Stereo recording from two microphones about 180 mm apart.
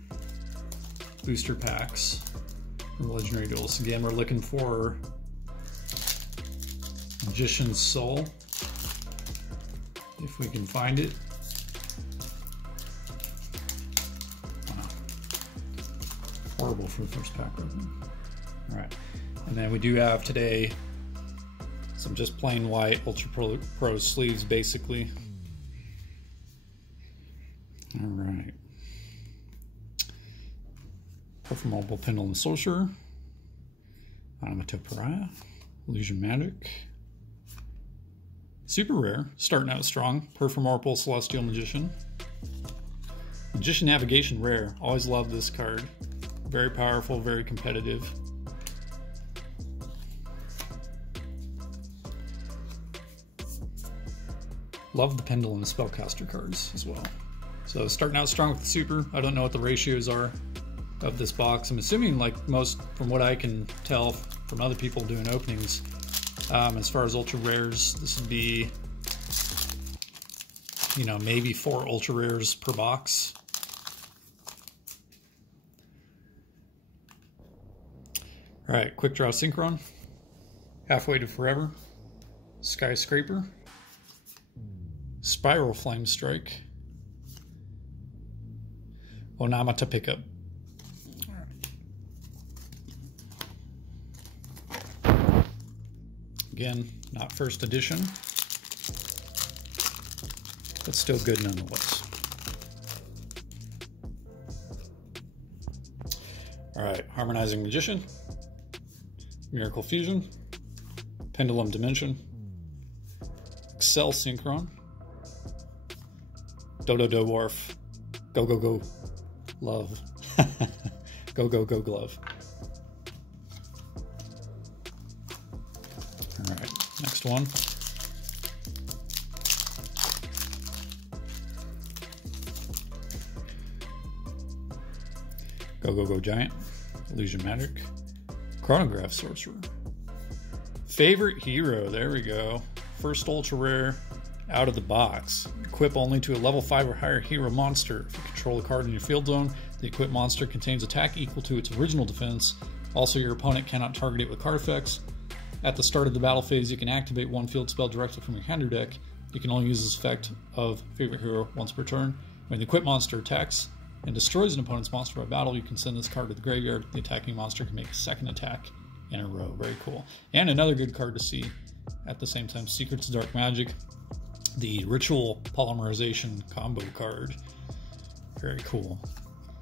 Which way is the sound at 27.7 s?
45° left (ahead or behind).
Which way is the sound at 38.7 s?
50° left (ahead or behind).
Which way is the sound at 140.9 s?
45° left (ahead or behind).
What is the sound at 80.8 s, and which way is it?
Speech, 60° left (ahead or behind).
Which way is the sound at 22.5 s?
45° left (ahead or behind).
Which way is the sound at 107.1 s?
40° left (ahead or behind).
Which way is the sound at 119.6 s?
45° left (ahead or behind).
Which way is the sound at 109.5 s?
40° left (ahead or behind).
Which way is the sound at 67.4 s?
45° left (ahead or behind).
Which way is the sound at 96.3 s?
45° left (ahead or behind).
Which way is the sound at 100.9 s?
55° left (ahead or behind).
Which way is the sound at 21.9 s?
50° left (ahead or behind).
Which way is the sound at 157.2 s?
40° left (ahead or behind).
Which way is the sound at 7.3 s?
60° left (ahead or behind).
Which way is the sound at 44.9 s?
45° left (ahead or behind).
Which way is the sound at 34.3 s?
45° left (ahead or behind).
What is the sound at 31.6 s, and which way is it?
Speech, 45° left (ahead or behind).